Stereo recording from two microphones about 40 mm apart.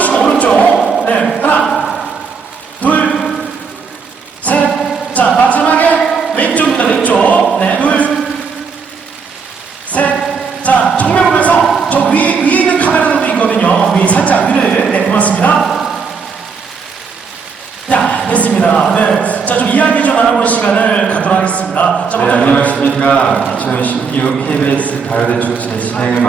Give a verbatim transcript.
오른쪽. 네, 하나, 둘, 셋. 자, 마지막에 왼쪽입니다. 왼쪽. 네, 둘, 셋. 자, 정면 보면서 저 위, 위에 있는 카메라도 있거든요. 위 살짝 위를. 네, 고맙습니다. 자, 됐습니다. 네. 자, 좀 이야기 좀 나눠볼 시간을 갖도록 하겠습니다. 자, 네, 안녕하십니까. 이천십육 케이비에스 가요대 축제 진행을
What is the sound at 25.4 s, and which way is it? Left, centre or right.
A man's voice, left.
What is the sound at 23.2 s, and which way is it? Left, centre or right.
A man's voice, left.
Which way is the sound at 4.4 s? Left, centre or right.
Left.